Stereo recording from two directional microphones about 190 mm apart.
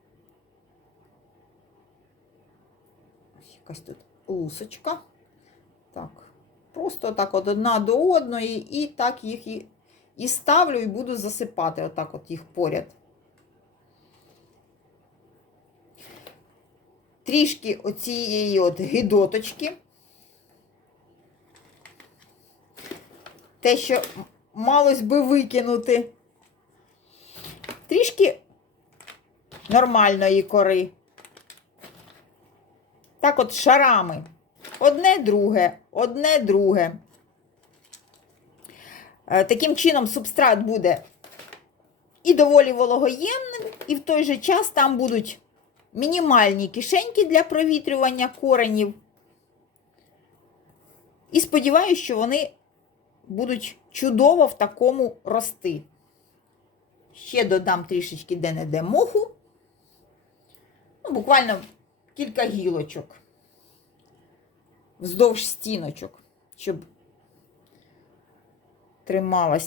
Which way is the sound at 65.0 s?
35° left (ahead or behind).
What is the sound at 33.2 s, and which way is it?
A man's voice, 40° left (ahead or behind).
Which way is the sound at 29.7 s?
40° left (ahead or behind).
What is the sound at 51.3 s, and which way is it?
Speech, 45° left (ahead or behind).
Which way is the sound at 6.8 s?
35° left (ahead or behind).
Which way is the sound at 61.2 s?
45° left (ahead or behind).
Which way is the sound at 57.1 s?
45° left (ahead or behind).